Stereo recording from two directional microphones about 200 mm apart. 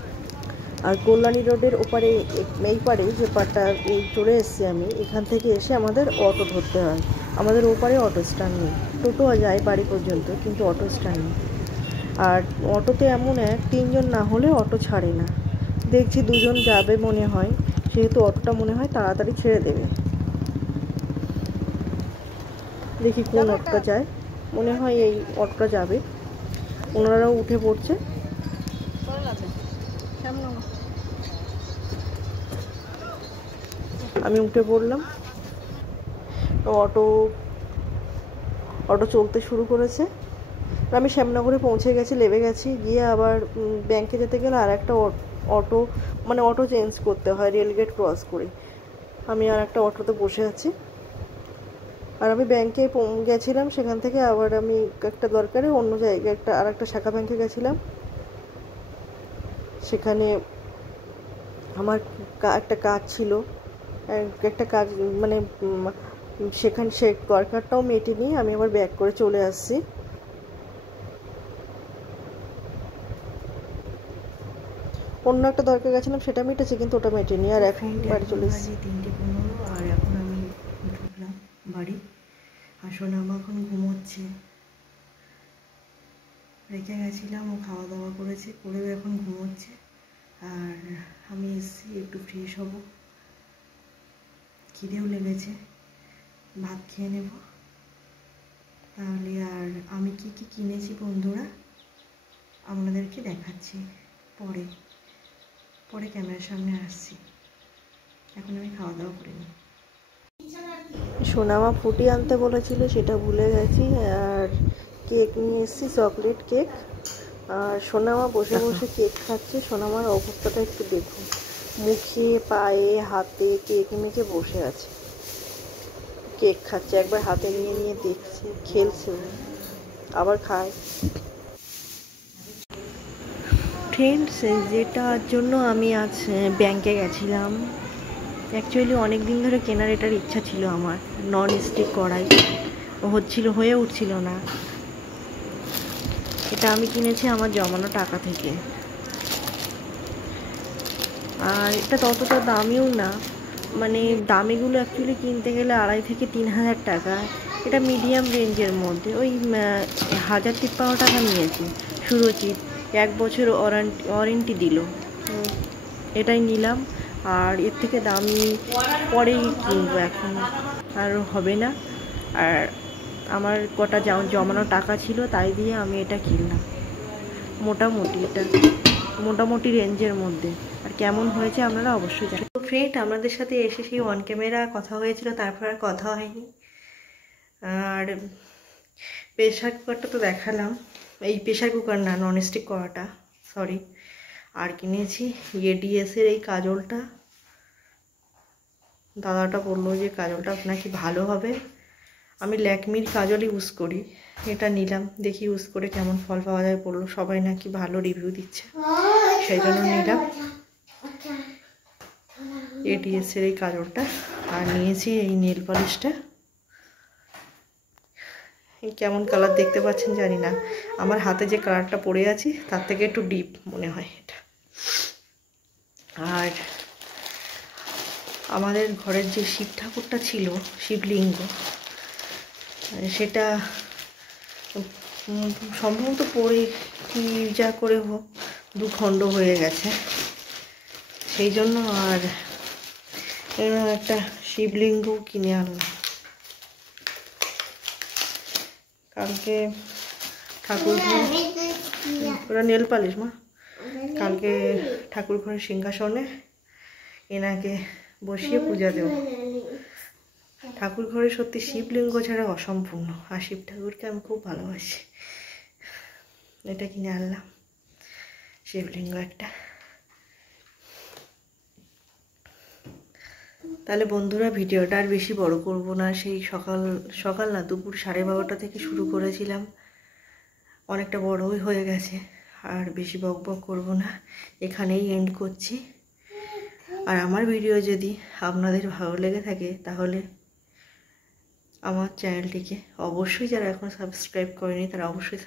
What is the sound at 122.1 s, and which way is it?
Speech, 15° left (ahead or behind).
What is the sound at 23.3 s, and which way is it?
Speech, 25° left (ahead or behind).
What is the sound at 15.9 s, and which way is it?
Speech, 5° left (ahead or behind).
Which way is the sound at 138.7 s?
Centre (ahead or behind).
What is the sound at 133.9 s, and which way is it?
A child's voice, 5° left (ahead or behind).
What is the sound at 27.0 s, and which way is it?
A woman's voice, 5° left (ahead or behind).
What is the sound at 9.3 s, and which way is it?
Speech, 10° left (ahead or behind).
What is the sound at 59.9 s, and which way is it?
A woman's voice, 20° left (ahead or behind).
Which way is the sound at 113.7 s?
5° left (ahead or behind).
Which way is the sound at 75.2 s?
15° left (ahead or behind).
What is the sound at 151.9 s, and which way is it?
Speech, 15° left (ahead or behind).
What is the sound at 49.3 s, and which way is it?
A woman's voice, 5° left (ahead or behind).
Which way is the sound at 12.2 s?
10° left (ahead or behind).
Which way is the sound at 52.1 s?
10° left (ahead or behind).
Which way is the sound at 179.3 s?
10° left (ahead or behind).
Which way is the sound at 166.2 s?
10° left (ahead or behind).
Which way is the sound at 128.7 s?
20° left (ahead or behind).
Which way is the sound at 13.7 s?
Centre (ahead or behind).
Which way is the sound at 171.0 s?
10° left (ahead or behind).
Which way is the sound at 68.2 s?
15° left (ahead or behind).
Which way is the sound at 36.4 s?
5° left (ahead or behind).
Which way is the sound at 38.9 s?
10° left (ahead or behind).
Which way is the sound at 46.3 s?
5° left (ahead or behind).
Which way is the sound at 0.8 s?
15° left (ahead or behind).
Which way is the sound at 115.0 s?
15° left (ahead or behind).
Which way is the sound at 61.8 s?
10° left (ahead or behind).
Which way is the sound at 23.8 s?
10° left (ahead or behind).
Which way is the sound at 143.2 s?
5° left (ahead or behind).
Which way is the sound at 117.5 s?
5° left (ahead or behind).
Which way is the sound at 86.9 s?
10° right (ahead or behind).